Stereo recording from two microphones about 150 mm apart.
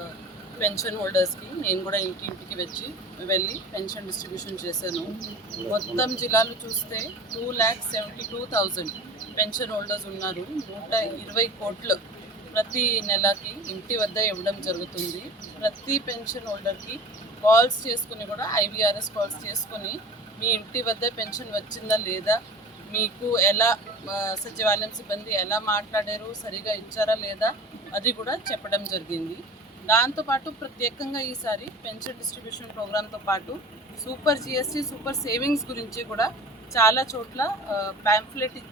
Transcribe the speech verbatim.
Pension హోల్డర్స్కి నేను కూడా ఇంటి ఇంటికి వచ్చి వెళ్ళి పెన్షన్ డిస్ట్రిబ్యూషన్ చేశాను. మొత్తం జిల్లాలు చూస్తే two lakhs seventy two thousand pension holders ఉన్నారు. నూట ఇరవై కోట్లు ప్రతి నెలకి ఇంటి వద్ద ఇవ్వడం జరుగుతుంది. ప్రతి పెన్షన్ హోల్డర్కి కాల్స్ చేసుకుని కూడా ఐవీఆర్ఎస్ కాల్స్ చేసుకుని మీ ఇంటి వద్ద పెన్షన్ వచ్చిందా లేదా, మీకు ఎలా సచివాలయం సిబ్బంది ఎలా మాట్లాడారు, సరిగా ఇచ్చారా లేదా అది కూడా చెప్పడం జరిగింది. దాంతోపాటు ప్రత్యేకంగా ఈసారి పెన్షన్ డిస్ట్రిబ్యూషన్ ప్రోగ్రాంతో పాటు సూపర్ జిఎస్టీ సూపర్ సేవింగ్స్ గురించి కూడా చాలా చోట్ల ప్యాంఫ్లెట్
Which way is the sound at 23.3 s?
20° left (ahead or behind).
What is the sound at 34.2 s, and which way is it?
Speech, 25° left (ahead or behind).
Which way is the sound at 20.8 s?
20° left (ahead or behind).